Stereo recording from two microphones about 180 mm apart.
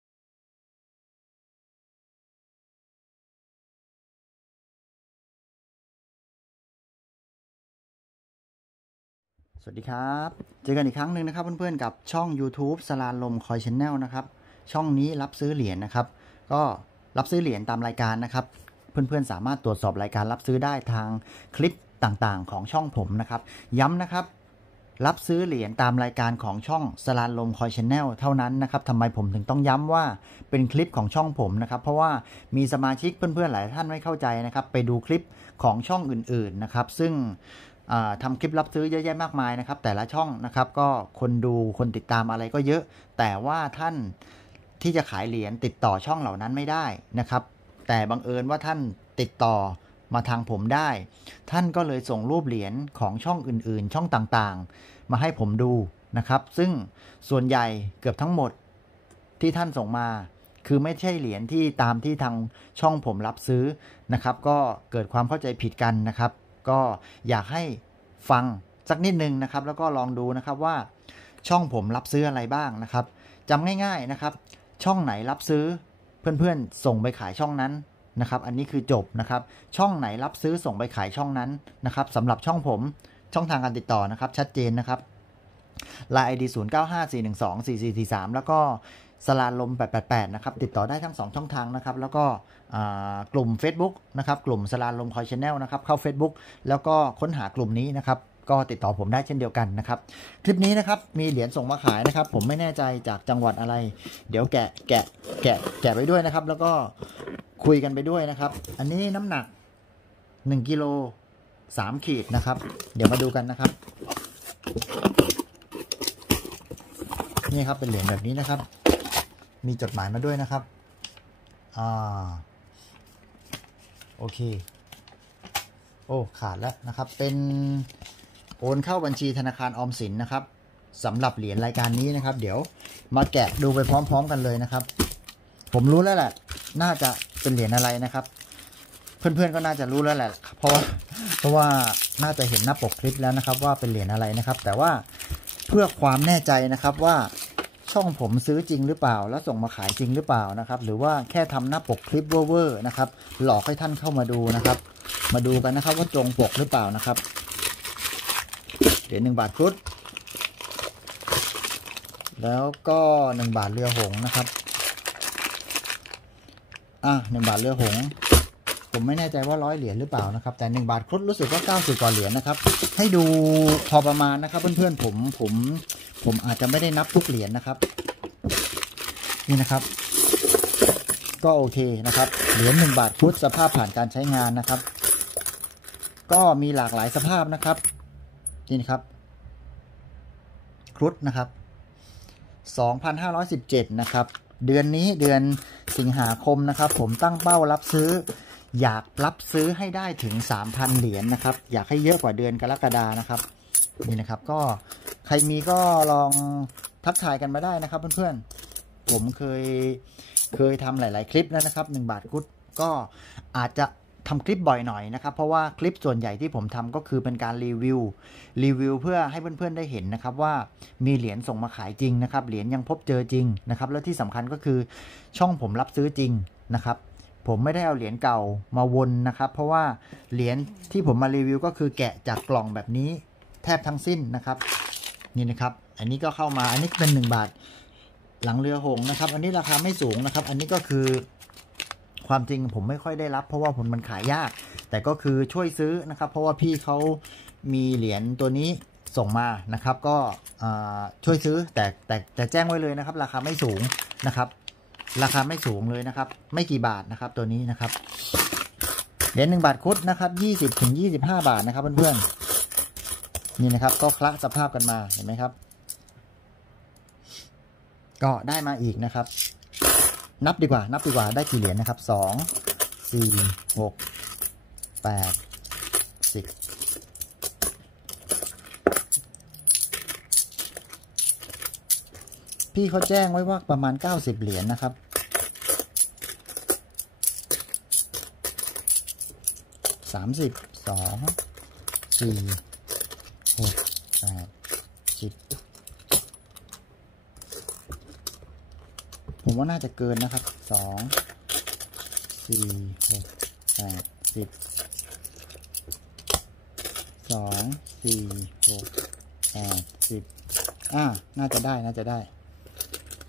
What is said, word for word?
สวัสดีครับเจอกันอีกครั้งหนึ่งนะครับเพื่อนๆกับช่อง YouTube สลาลมคอย Channel นะครับช่องนี้รับซื้อเหรียญ นะครับก็รับซื้อเหรียญตามรายการนะครับเพื่อนๆสามารถตรวจสอบรายการรับซื้อได้ทางคลิปต่างๆของช่องผมนะครับย้ำนะครับรับซื้อเหรียญตามรายการของช่องสลาลมคอย Channel เท่านั้นนะครับทำไมผมถึงต้องย้ำว่าเป็นคลิปของช่องผมนะครับเพราะว่ามีสมาชิกเพื่อนๆหลายท่านไม่เข้าใจนะครับไปดูคลิปของช่องอื่นๆนะครับซึ่งทำคลิปรับซื้อเยอะแยะมากมายนะครับแต่ละช่องนะครับก็คนดูคนติดตามอะไรก็เยอะแต่ว่าท่านที่จะขายเหรียญติดต่อช่องเหล่านั้นไม่ได้นะครับแต่บังเอิญว่าท่านติดต่อมาทางผมได้ท่านก็เลยส่งรูปเหรียญของช่องอื่นๆช่องต่างๆมาให้ผมดูนะครับซึ่งส่วนใหญ่เกือบทั้งหมดที่ท่านส่งมาคือไม่ใช่เหรียญที่ตามที่ทางช่องผมรับซื้อนะครับก็เกิดความเข้าใจผิดกันนะครับก็อยากให้ฟังสักนิดนึงนะครับแล้วก็ลองดูนะครับว่าช่องผมรับซื้ออะไรบ้างนะครับจำง่ายๆนะครับช่องไหนรับซื้อเพื่อนๆส่งไปขายช่องนั้นนะครับอันนี้คือจบนะครับช่องไหนรับซื้อส่งไปขายช่องนั้นนะครับสำหรับช่องผมช่องทางการติดต่อนะครับชัดเจนนะครับ ไลน์ ไอ ดี ศูนย์ เก้า ห้า สี่ หนึ่ง สอง สี่ สี่ สี่ สามแล้วก็สลาลมแปด แปด แปดนะครับติดต่อได้ทั้งสองช่องทางนะครับแล้วก็กลุ่ม Facebook นะครับกลุ่มสลาลมคอย Channel นะครับเข้า Facebook แล้วก็ค้นหากลุ่มนี้นะครับก็ติดต่อผมได้เช่นเดียวกันนะครับคลิปนี้นะครับมีเหรียญส่งมาขายนะครับผมไม่แน่ใจจากจังหวัดอะไรเดี๋ยวแกะแกะแกะแกะไปด้วยนะครับแล้วก็คุยกันไปด้วยนะครับอันนี้น้ำหนักหนึ่งกิโลสามขีดนะครับเดี๋ยวมาดูกันนะครับนี่ครับเป็นเหรียญแบบนี้นะครับมีจดหมายมาด้วยนะครับอ่าโอเคโอ้ขาดแล้วนะครับเป็นโอนเข้าบัญชีธนาคารออมสินนะครับสำหรับเหรียญรายการนี้นะครับเดี๋ยวมาแกะดูไปพร้อมๆกันเลยนะครับผมรู้แล้วแหละน่าจะเป็นเหรียญอะไรนะครับเพื่อนๆก็น่าจะรู้แล้วแหละเพราะว่าเพราะว่าน่าจะเห็นหน้าปกคลิปแล้วนะครับว่าเป็นเหรียญอะไรนะครับแต่ว่าเพื่อความแน่ใจนะครับว่าช่องผมซื้อจริงหรือเปล่าแล้วส่งมาขายจริงหรือเปล่านะครับหรือว่าแค่ทำหน้าปกคลิปเวอร์ๆนะครับหลอกให้ท่านเข้ามาดูนะครับมาดูกันนะครับว่าตรงปกหรือเปล่านะครับเหรียญหนึ่งบาทครุฑแล้วก็หนึ่งบาทเรือหงส์นะครับ อ่ะหนึ่งบาทเรือหงผมไม่แน่ใจว่าร้อยเหรียญหรือเปล่านะครับแต่หนึ่งบาทครุฑรู้สึกว่าเก้าสิบกว่าเหรียญนะครับให้ดูพอประมาณนะครับเพื่อนๆผมผมผมอาจจะไม่ได้นับทุกเหรียญนะครับนี่นะครับก็โอเคนะครับเหรียญหนึ่งบาทครุฑสภาพผ่านการใช้งานนะครับก็มีหลากหลายสภาพนะครับนี่นะครับครุฑนะครับสองพันห้าร้อยสิบเจ็ดนะครับเดือนนี้เดือนสิงหาคมนะครับผมตั้งเป้ารับซื้ออยากรับซื้อให้ได้ถึง สามพัน เหรียญ นะครับอยากให้เยอะกว่าเดือนกรกฎานะครับนี่นะครับก็ใครมีก็ลองทักทายกันมาได้นะครับเพื่อนๆผมเคยเคยทำหลายๆคลิปแล้วนะครับหนึ่งบาทครุฑก็อาจจะทำคลิปบ่อยหน่อยนะครับเพราะว่าคลิปส่วนใหญ่ที่ผมทำก็คือเป็นการรีวิวรีวิวเพื่อให้เพื่อนๆได้เห็นนะครับว่ามีเหรียญส่งมาขายจริงนะครับเหรียญยังพบเจอจริงนะครับแล้วที่สำคัญก็คือช่องผมรับซื้อจริงนะครับผมไม่ได้เอาเหรียญเก่ามาวนนะครับเพราะว่าเหรียญที่ผมมารีวิวก็คือแกะจากกล่องแบบนี้แทบทั้งสิ้นนะครับนี่นะครับอันนี้ก็เข้ามาอันนี้เป็นหนึ่งบาทหลังเรือหงนะครับอันนี้ราคาไม่สูงนะครับอันนี้ก็คือความจริงผมไม่ค่อยได้รับเพราะว่าผลมันขายยากแต่ก็คือช่วยซื้อนะครับเพราะว่าพี่เขามีเหรียญตัวนี้ส่งมานะครับก็ช่วยซื้อแต่แต่แต่แจ้งไว้เลยนะครับราคาไม่สูงนะครับราคาไม่สูงเลยนะครับไม่กี่บาทนะครับตัวนี้นะครับเหรียญหนึ่งบาทครุฑนะครับยี่สิบถึงยี่สิบห้าบาทนะครับเพื่อนๆนี่นะครับก็คละสภาพกันมาเห็นไหมครับก็ได้มาอีกนะครับนับดีกว่านับดีกว่าได้กี่เหรียญนะครับสองสี่หกแปดสิบพี่เขาแจ้งไว้ว่าประมาณเก้าสิบเหรียญนะครับสามสิบสองสี่หกแปดสิบผมว่าน่าจะเกินนะครับสองสี่หกแปดสิบสองสี่หกแปดสิบอ่าน่าจะได้น่าจะได้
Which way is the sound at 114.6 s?
Centre (ahead or behind).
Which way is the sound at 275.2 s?
10° left (ahead or behind).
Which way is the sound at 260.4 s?
25° left (ahead or behind).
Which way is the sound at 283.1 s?
30° left (ahead or behind).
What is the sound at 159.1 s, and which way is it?
Speech, 40° left (ahead or behind).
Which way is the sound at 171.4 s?
15° left (ahead or behind).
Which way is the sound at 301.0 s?
10° left (ahead or behind).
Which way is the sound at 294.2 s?
30° left (ahead or behind).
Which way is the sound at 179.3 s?
10° left (ahead or behind).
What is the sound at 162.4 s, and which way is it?
Speech, 35° left (ahead or behind).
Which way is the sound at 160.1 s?
15° left (ahead or behind).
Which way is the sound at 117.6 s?
25° left (ahead or behind).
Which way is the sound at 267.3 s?
Centre (ahead or behind).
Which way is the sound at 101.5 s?
35° left (ahead or behind).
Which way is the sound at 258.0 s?
20° left (ahead or behind).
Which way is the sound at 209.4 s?
35° left (ahead or behind).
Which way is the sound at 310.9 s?
40° left (ahead or behind).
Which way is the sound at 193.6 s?
30° left (ahead or behind).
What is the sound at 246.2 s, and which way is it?
Speech, 20° left (ahead or behind).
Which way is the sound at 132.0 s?
30° left (ahead or behind).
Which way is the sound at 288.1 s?
20° left (ahead or behind).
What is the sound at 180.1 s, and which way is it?
Coin, centre (ahead or behind).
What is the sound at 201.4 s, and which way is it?
Speech, 40° left (ahead or behind).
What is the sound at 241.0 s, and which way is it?
Speech, 10° left (ahead or behind).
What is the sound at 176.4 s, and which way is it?
Speech, 35° left (ahead or behind).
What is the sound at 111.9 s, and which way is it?
Speech, 10° left (ahead or behind).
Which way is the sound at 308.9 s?
20° left (ahead or behind).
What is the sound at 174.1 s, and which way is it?
Speech, 35° left (ahead or behind).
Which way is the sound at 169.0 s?
35° left (ahead or behind).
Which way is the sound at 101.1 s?
15° left (ahead or behind).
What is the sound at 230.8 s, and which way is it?
Speech, 10° left (ahead or behind).